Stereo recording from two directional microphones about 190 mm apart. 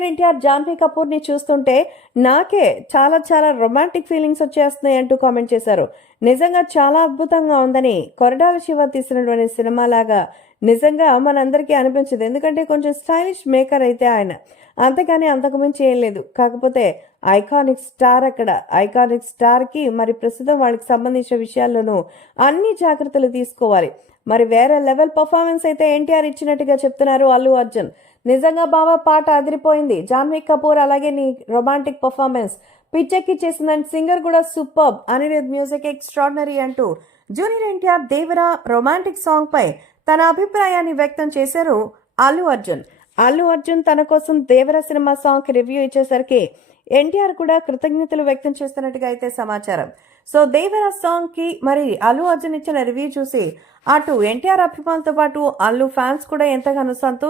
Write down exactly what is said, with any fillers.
ఎన్టీఆర్ జాన్వీ కపూర్ ని చూస్తుంటే నాకే చాలా చాలా రొమాంటిక్ ఫీలింగ్స్ వచ్చేస్తున్నాయి అంటూ కామెంట్ చేశారు. నిజంగా చాలా అద్భుతంగా ఉందని, కొరటాల శివ తీసినటువంటి సినిమా లాగా నిజంగా మనందరికీ అనిపించదు. ఎందుకంటే కొంచెం స్టైలిష్ మేకర్ అయితే ఆయన, అంతేకాని అంతకుమించి ఏం లేదు. కాకపోతే ఐకానిక్ స్టార్ అక్కడ, ఐకానిక్ స్టార్ కి మరి ప్రస్తుతం వాళ్ళకి సంబంధించిన విషయాల్లోనూ అన్ని జాగ్రత్తలు తీసుకోవాలి. మరి వేరే లెవెల్ పర్ఫార్మెన్స్ అయితే ఎన్టీఆర్ ఇచ్చినట్టుగా చెప్తున్నారు అల్లు అర్జున్. నిజంగా బాబా పాట అదిరిపోయింది. జాన్వీ కపూర్ అలాగే నీ రొమాంటిక్ పర్ఫార్మెన్స్ పిచ్చెక్కి చేసిందని, సింగర్ కూడా సూపర్బ్, అనిరుద్ మ్యూజిక్ ఎక్స్ట్రాడినరీ అంటూ junior NTR Devara romantic song పై తన అభిప్రాయాన్ని వ్యక్తం చేశారు అల్లు అర్జున్. అల్లు అర్జున్ తన కోసం దేవరా సినిమా సాంగ్ కి రివ్యూ ఇచ్చేసరికి ఎన్టీఆర్ కూడా కృతజ్ఞతలు వ్యక్తం చేస్తున్నట్టుగా అయితే సమాచారం. సో దేవరా సాంగ్ కి మరి అల్లు అర్జున్ ఇచ్చిన రివ్యూ చూసి అటు ఎన్టీఆర్ అభిమానులతో పాటు అల్లు ఫ్యాన్స్ కూడా ఎంతగానో సంతోషం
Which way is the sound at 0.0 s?
30° left (ahead or behind).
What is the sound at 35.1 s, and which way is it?
A woman's voice, 40° left (ahead or behind).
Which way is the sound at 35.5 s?
15° left (ahead or behind).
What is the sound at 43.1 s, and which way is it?
A woman's voice, 45° left (ahead or behind).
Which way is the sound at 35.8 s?
10° right (ahead or behind).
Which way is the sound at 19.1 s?
40° left (ahead or behind).